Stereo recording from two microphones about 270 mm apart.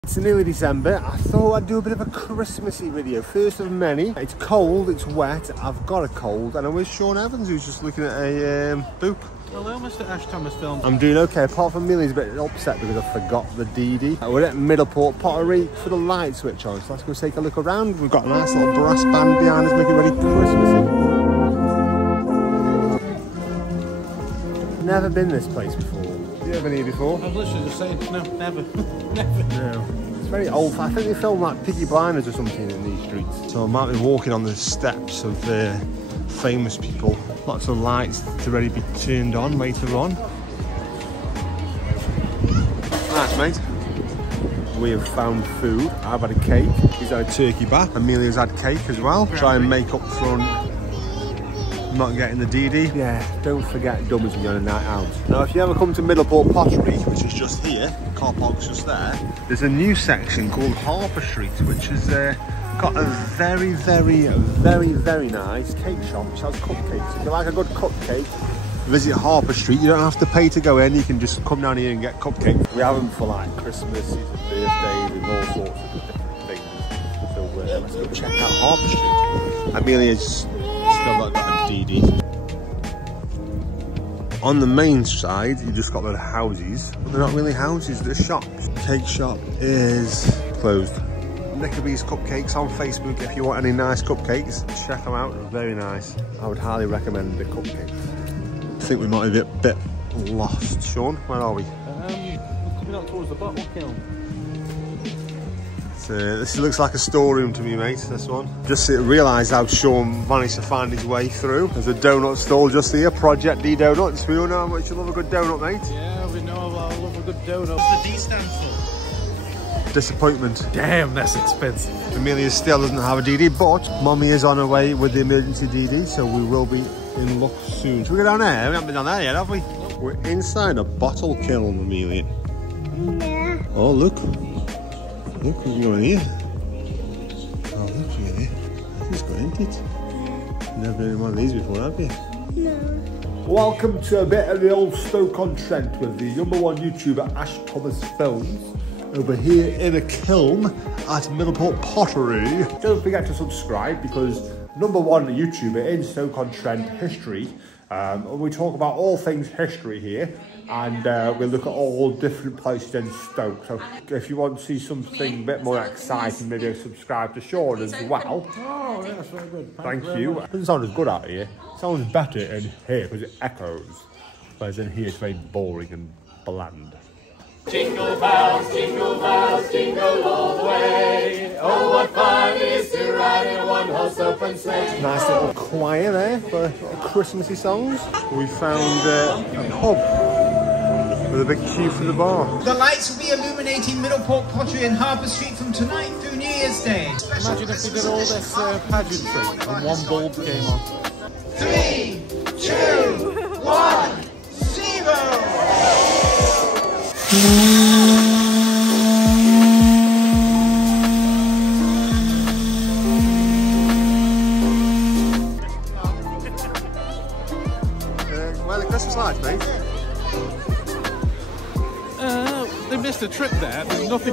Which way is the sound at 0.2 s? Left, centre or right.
Centre.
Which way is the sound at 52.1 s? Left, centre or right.
Centre.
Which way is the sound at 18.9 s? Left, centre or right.
Centre.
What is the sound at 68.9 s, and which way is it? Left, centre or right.
Speech, centre.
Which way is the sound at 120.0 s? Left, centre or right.
Centre.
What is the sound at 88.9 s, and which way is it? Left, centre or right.
Speech, left.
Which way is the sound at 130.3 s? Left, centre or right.
Centre.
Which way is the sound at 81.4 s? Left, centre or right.
Centre.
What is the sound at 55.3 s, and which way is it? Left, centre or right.
Speech, centre.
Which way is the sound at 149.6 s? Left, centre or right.
Right.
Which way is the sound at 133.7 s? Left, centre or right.
Right.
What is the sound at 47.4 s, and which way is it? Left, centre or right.
Speech, right.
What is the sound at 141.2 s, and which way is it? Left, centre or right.
Speech, left.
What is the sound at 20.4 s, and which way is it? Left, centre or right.
Brass instrument, centre.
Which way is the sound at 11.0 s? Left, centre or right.
Right.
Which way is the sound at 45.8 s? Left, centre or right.
Centre.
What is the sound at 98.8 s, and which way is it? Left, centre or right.
Speech, centre.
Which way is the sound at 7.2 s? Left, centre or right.
Centre.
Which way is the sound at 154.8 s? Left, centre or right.
Centre.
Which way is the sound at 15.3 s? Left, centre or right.
Centre.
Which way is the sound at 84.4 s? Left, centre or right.
Centre.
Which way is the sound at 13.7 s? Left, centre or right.
Centre.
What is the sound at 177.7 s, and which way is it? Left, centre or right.
Speech, centre.